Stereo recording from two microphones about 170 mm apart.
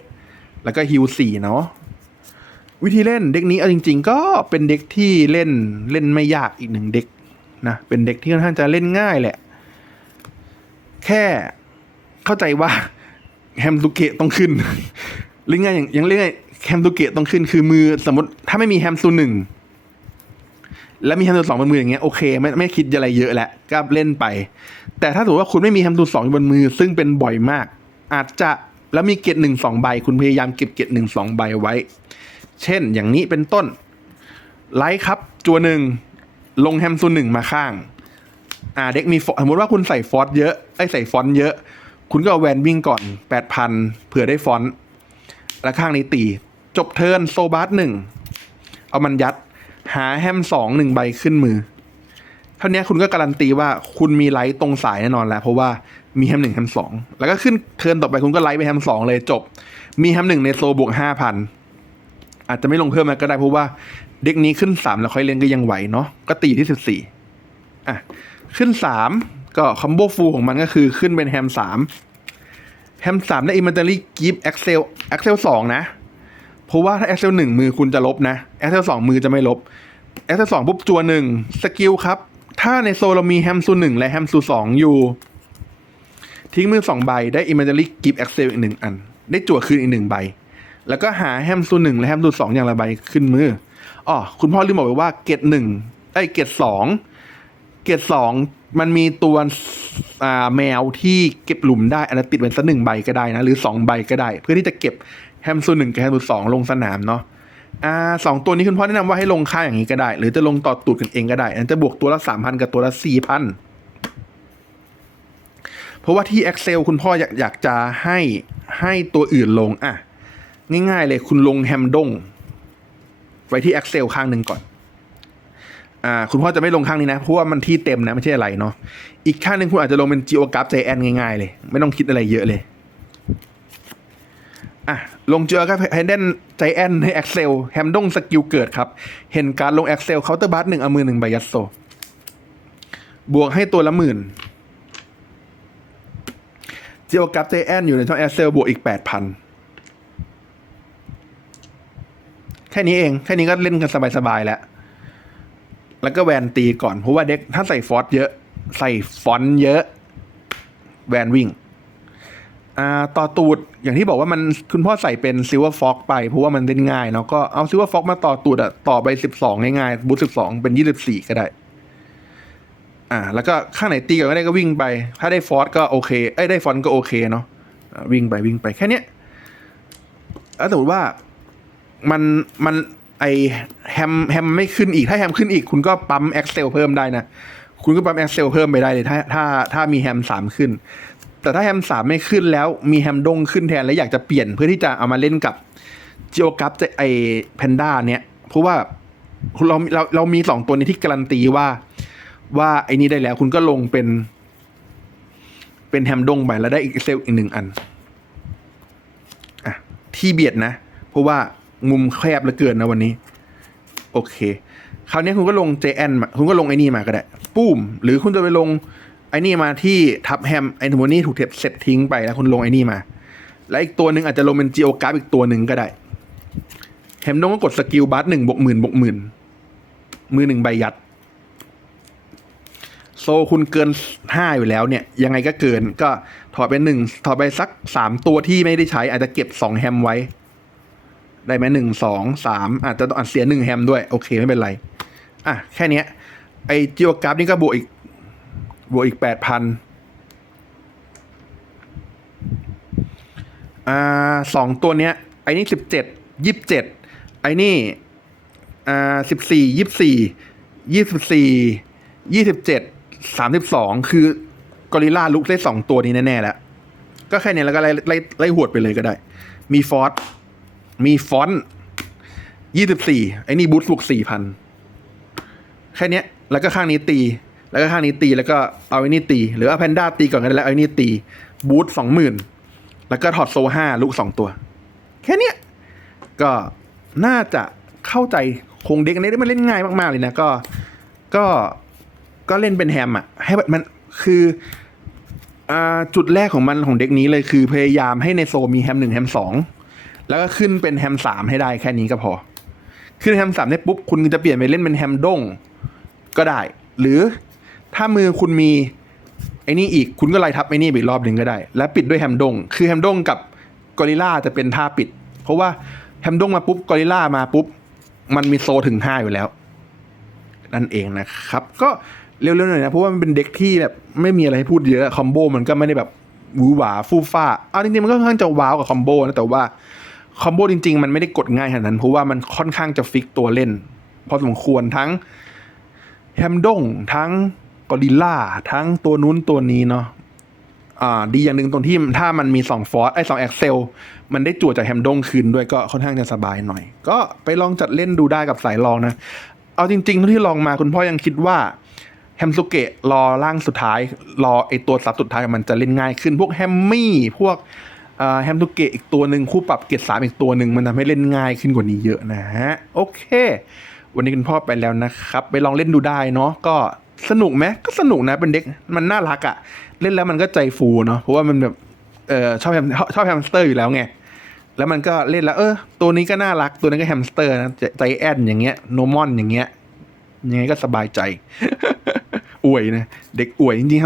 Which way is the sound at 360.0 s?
5° left (ahead or behind).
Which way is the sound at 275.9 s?
Centre (ahead or behind).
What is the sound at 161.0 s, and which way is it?
Speech, 5° right (ahead or behind).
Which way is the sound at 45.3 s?
5° right (ahead or behind).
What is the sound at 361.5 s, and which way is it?
Speech, centre (ahead or behind).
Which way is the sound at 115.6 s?
5° right (ahead or behind).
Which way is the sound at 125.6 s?
5° right (ahead or behind).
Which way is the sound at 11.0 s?
5° right (ahead or behind).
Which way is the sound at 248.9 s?
10° left (ahead or behind).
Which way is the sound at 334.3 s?
15° right (ahead or behind).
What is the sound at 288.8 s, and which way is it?
Speech, 10° right (ahead or behind).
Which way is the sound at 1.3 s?
15° right (ahead or behind).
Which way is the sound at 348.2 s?
5° right (ahead or behind).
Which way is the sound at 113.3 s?
Centre (ahead or behind).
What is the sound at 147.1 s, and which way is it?
A man's voice, 15° left (ahead or behind).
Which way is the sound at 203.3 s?
5° left (ahead or behind).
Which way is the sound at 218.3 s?
15° right (ahead or behind).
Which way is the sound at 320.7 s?
Centre (ahead or behind).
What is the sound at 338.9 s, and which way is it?
A man's voice, 15° right (ahead or behind).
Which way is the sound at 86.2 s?
5° right (ahead or behind).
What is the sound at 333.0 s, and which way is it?
Speech, 5° left (ahead or behind).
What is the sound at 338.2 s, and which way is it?
Speech, 5° right (ahead or behind).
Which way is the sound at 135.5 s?
Centre (ahead or behind).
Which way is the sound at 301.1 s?
5° right (ahead or behind).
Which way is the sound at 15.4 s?
15° right (ahead or behind).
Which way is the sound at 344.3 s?
10° right (ahead or behind).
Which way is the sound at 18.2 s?
5° right (ahead or behind).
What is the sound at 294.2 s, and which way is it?
Speech, 10° right (ahead or behind).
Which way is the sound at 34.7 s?
5° right (ahead or behind).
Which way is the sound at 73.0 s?
Centre (ahead or behind).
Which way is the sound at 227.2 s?
10° right (ahead or behind).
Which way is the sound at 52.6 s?
Centre (ahead or behind).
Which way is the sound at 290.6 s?
25° right (ahead or behind).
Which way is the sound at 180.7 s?
15° right (ahead or behind).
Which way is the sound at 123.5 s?
5° right (ahead or behind).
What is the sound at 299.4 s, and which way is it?
Speech, 15° right (ahead or behind).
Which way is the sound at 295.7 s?
10° left (ahead or behind).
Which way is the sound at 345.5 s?
35° right (ahead or behind).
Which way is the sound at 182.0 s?
5° left (ahead or behind).